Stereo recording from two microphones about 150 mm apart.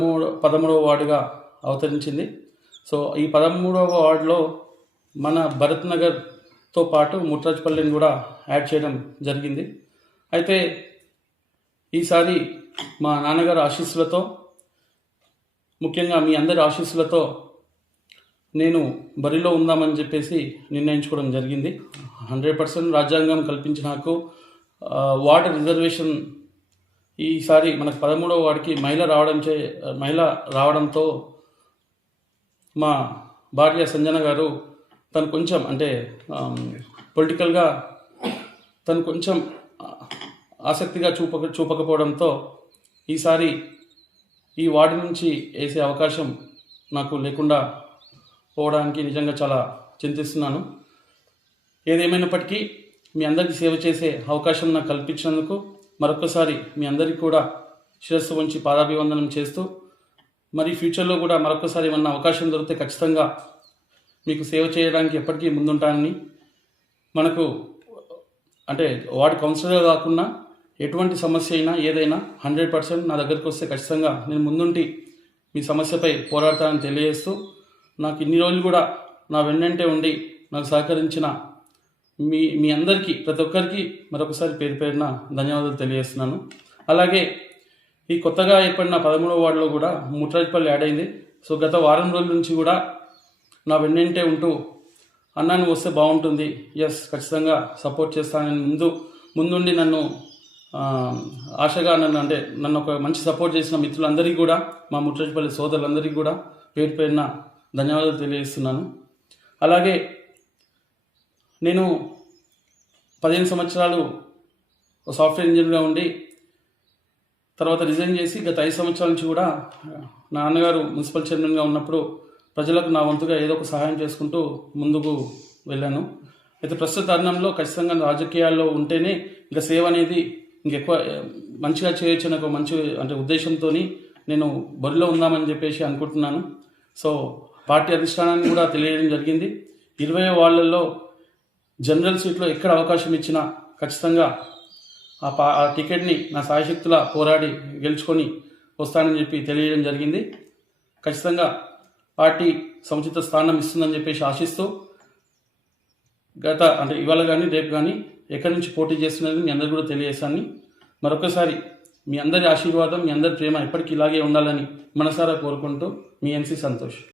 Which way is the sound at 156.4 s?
Centre (ahead or behind).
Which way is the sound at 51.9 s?
Centre (ahead or behind).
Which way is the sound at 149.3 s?
Centre (ahead or behind).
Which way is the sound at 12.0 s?
Centre (ahead or behind).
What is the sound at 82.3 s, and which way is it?
A man's voice, centre (ahead or behind).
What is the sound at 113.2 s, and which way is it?
A man's voice, centre (ahead or behind).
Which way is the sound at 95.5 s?
Centre (ahead or behind).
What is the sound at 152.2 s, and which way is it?
Speech, centre (ahead or behind).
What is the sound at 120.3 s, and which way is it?
A man's voice, centre (ahead or behind).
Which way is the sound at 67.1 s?
Centre (ahead or behind).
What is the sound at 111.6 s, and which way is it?
A man's voice, centre (ahead or behind).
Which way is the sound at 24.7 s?
Centre (ahead or behind).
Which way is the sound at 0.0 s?
Centre (ahead or behind).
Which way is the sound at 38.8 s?
Centre (ahead or behind).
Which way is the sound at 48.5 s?
Centre (ahead or behind).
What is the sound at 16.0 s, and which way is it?
A man's voice, centre (ahead or behind).